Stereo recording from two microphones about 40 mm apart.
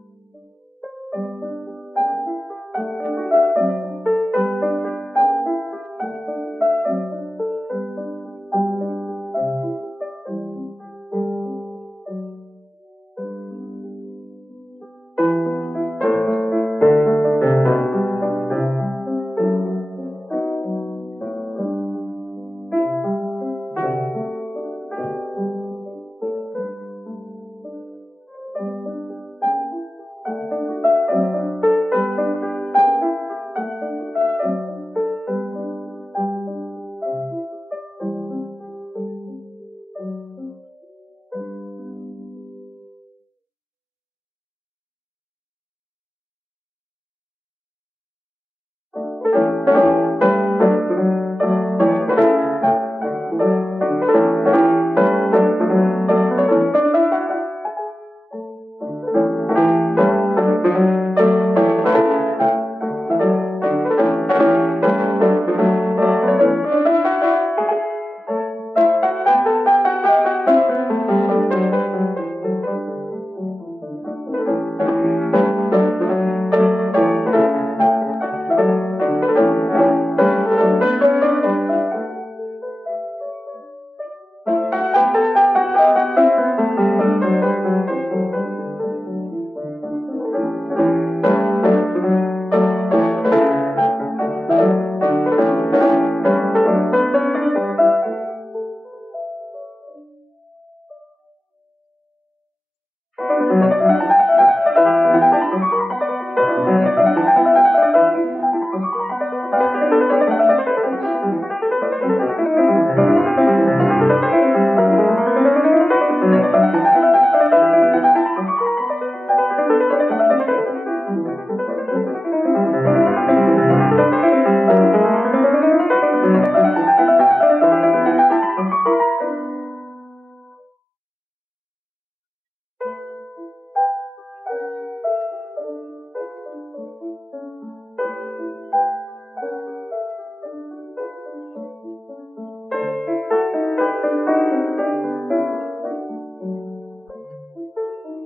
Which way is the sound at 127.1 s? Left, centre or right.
Centre.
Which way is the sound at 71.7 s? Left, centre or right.
Right.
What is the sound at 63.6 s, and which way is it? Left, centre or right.
Music, centre.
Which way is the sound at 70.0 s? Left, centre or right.
Centre.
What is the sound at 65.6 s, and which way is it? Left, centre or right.
Music, centre.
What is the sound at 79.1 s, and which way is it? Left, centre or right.
Music, centre.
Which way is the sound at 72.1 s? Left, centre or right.
Centre.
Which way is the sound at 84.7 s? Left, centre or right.
Centre.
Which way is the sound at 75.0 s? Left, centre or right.
Centre.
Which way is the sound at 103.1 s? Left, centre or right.
Centre.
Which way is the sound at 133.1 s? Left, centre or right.
Centre.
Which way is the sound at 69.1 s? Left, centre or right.
Centre.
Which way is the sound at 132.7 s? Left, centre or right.
Centre.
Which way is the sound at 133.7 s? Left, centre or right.
Centre.